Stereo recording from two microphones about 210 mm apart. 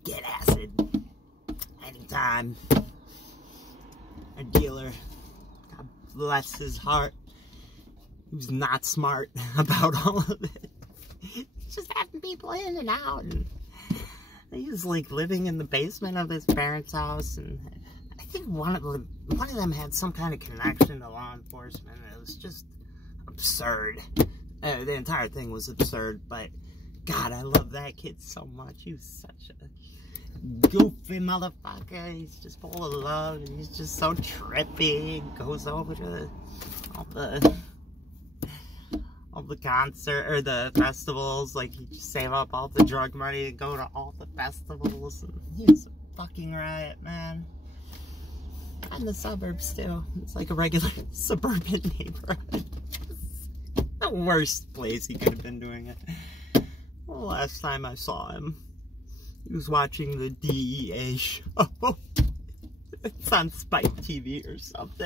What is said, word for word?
get acid anytime. A dealer, God bless his heart, he was not smart about all of it. Just having people in and out, and he was like living in the basement of his parents' house, and I think one of them, one of them had some kind of connection to law enforcement. It was just absurd. Uh, the entire thing was absurd, but God, I love that kid so much. He was such a goofy motherfucker. He's just full of love, and he's just so trippy. He goes over to all the all the concert or the festivals. Like, he just save up all the drug money and go to all the festivals. And he's a fucking riot, man. And the suburbs too. It's like a regular suburban neighborhood. The worst place he could have been doing it. The last time I saw him, he was watching the D E A show. It's on Spike T V or something.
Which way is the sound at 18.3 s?
15° left (ahead or behind).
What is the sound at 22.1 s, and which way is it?
Vehicle, 15° left (ahead or behind).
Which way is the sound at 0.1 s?
20° left (ahead or behind).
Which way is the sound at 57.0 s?
20° left (ahead or behind).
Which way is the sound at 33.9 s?
15° left (ahead or behind).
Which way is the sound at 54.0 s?
15° left (ahead or behind).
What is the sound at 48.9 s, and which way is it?
A woman's voice, 20° left (ahead or behind).